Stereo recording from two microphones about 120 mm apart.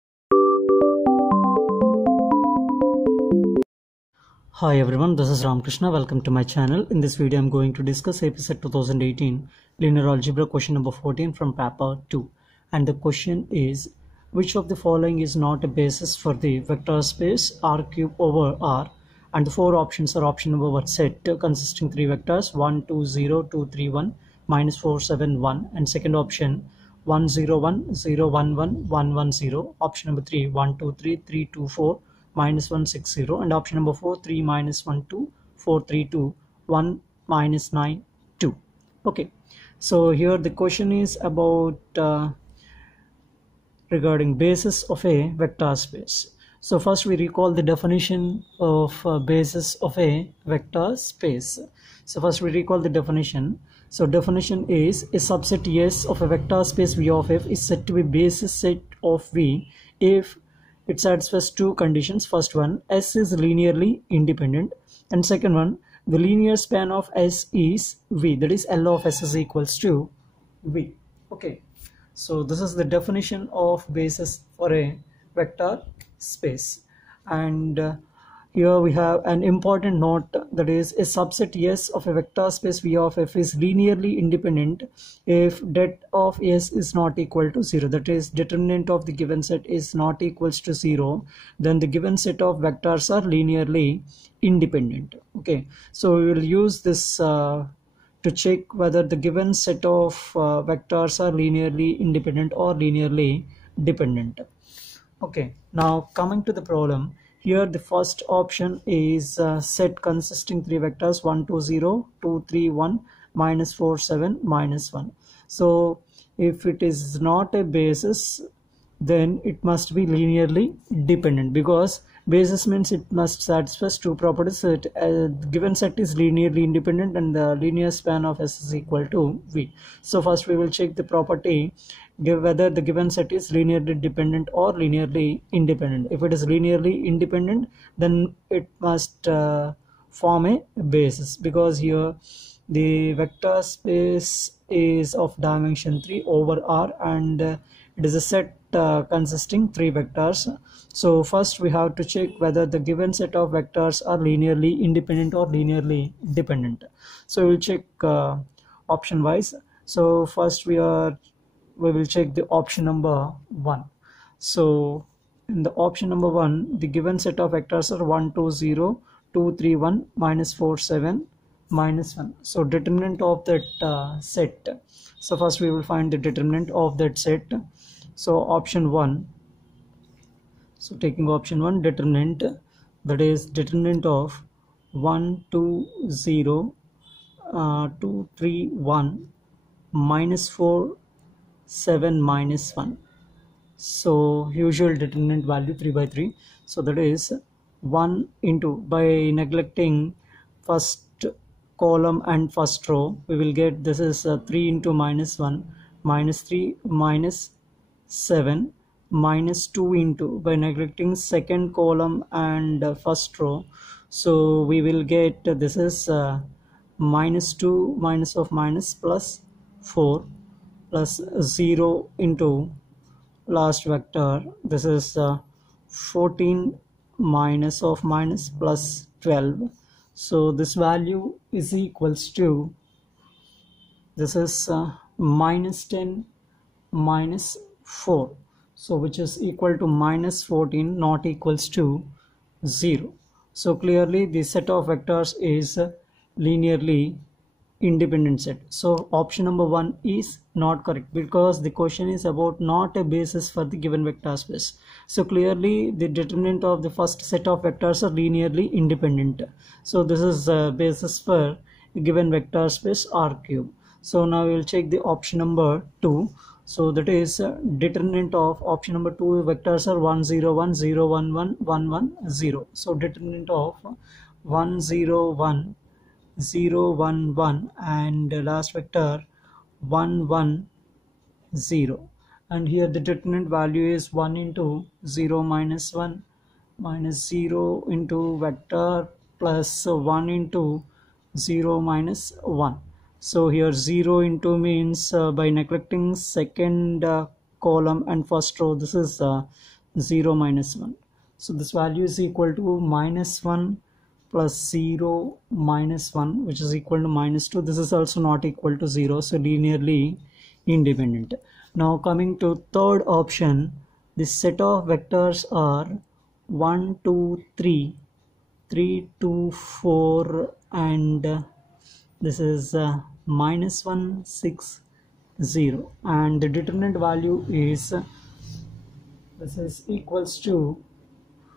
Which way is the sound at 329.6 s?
35° left (ahead or behind).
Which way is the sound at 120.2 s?
Centre (ahead or behind).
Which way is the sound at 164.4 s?
5° right (ahead or behind).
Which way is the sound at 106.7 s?
5° left (ahead or behind).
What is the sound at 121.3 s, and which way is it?
Speech, centre (ahead or behind).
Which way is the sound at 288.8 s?
20° left (ahead or behind).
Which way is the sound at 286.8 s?
25° left (ahead or behind).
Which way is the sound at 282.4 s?
30° left (ahead or behind).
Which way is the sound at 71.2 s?
25° left (ahead or behind).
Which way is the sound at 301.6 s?
25° left (ahead or behind).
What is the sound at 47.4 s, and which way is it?
Speech, 5° right (ahead or behind).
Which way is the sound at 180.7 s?
10° right (ahead or behind).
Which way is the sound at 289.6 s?
Centre (ahead or behind).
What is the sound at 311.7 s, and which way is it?
Speech, 10° left (ahead or behind).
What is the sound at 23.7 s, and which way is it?
Speech, 10° right (ahead or behind).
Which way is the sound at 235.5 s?
30° left (ahead or behind).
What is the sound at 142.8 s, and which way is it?
Speech, 20° right (ahead or behind).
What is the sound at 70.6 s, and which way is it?
Speech, 35° left (ahead or behind).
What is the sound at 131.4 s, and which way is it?
Speech, 15° right (ahead or behind).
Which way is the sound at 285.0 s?
Centre (ahead or behind).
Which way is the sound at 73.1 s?
20° left (ahead or behind).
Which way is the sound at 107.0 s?
15° right (ahead or behind).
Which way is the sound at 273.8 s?
15° left (ahead or behind).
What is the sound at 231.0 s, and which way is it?
Speech, 35° left (ahead or behind).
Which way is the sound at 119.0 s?
15° right (ahead or behind).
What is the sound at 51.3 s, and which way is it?
Speech, centre (ahead or behind).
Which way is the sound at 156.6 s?
5° right (ahead or behind).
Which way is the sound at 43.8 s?
20° right (ahead or behind).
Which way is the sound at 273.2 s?
35° left (ahead or behind).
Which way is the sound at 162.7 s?
30° left (ahead or behind).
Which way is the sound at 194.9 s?
30° left (ahead or behind).